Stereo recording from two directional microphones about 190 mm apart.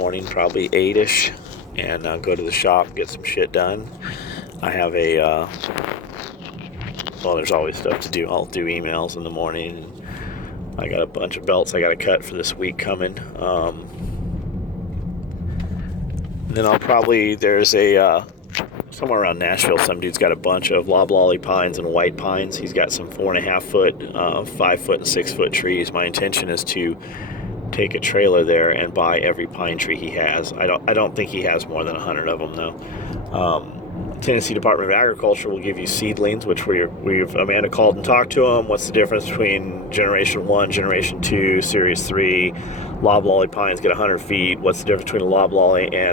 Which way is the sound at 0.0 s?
50° left (ahead or behind).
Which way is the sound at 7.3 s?
50° left (ahead or behind).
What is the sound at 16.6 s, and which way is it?
Speech, 50° left (ahead or behind).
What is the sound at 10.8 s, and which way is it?
Speech, 45° left (ahead or behind).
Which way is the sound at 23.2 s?
45° left (ahead or behind).